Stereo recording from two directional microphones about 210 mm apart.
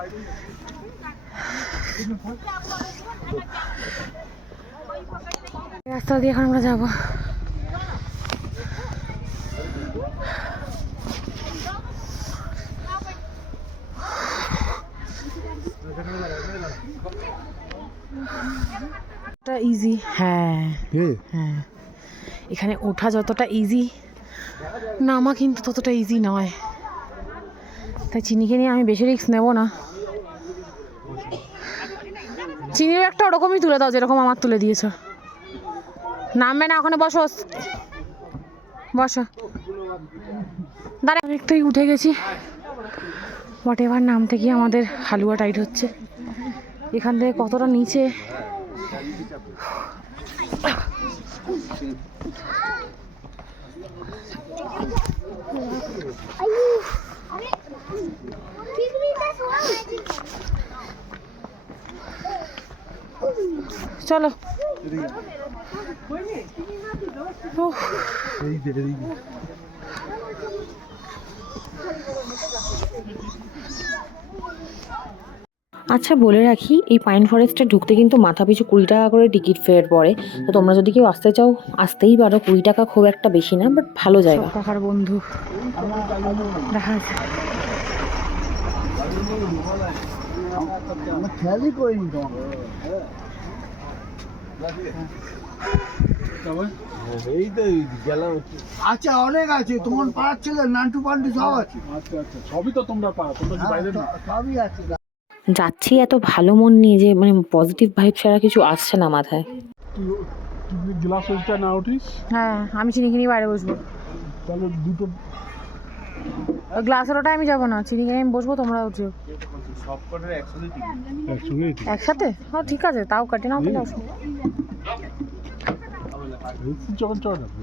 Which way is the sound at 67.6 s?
Centre (ahead or behind).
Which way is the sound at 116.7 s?
10° left (ahead or behind).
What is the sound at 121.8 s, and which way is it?
A woman's voice, 15° left (ahead or behind).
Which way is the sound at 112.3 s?
10° left (ahead or behind).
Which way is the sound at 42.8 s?
10° right (ahead or behind).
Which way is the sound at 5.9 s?
10° left (ahead or behind).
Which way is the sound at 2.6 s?
5° left (ahead or behind).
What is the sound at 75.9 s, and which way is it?
Speech, 45° left (ahead or behind).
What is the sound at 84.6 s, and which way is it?
Speech, 10° left (ahead or behind).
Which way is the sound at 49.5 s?
10° right (ahead or behind).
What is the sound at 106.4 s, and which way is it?
Speech, 40° left (ahead or behind).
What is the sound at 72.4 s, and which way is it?
Speech, 10° left (ahead or behind).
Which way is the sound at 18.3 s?
10° left (ahead or behind).